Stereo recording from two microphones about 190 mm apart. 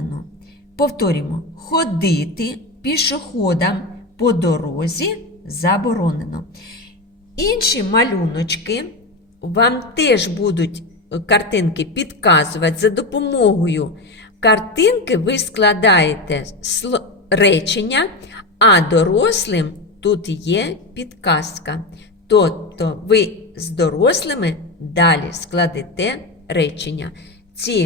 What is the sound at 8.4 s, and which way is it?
A woman's voice, 60° left (ahead or behind).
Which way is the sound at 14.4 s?
65° left (ahead or behind).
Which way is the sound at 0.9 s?
55° left (ahead or behind).